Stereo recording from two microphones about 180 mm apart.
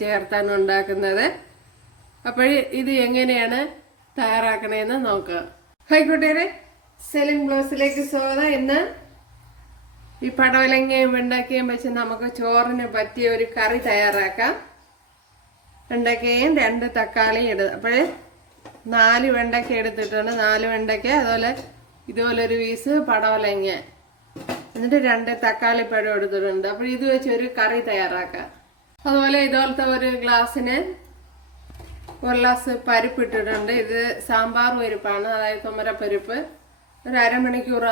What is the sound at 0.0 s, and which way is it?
A woman's voice, 70° right (ahead or behind).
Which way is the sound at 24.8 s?
65° right (ahead or behind).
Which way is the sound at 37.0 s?
70° right (ahead or behind).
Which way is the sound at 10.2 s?
70° right (ahead or behind).